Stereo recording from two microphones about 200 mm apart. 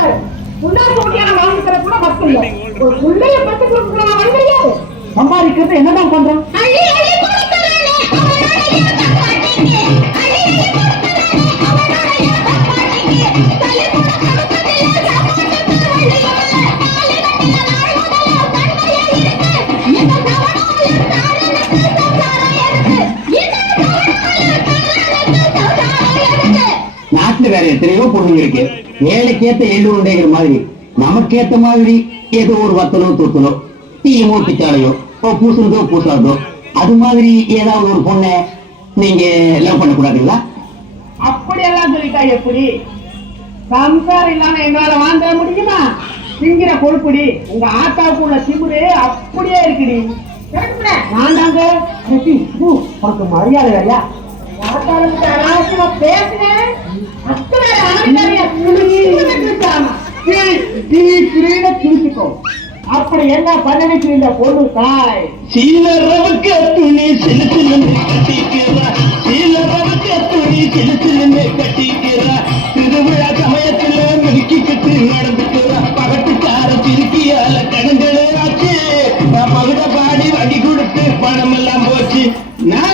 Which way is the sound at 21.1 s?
60° right (ahead or behind).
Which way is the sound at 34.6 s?
55° right (ahead or behind).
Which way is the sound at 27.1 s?
60° right (ahead or behind).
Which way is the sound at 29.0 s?
60° right (ahead or behind).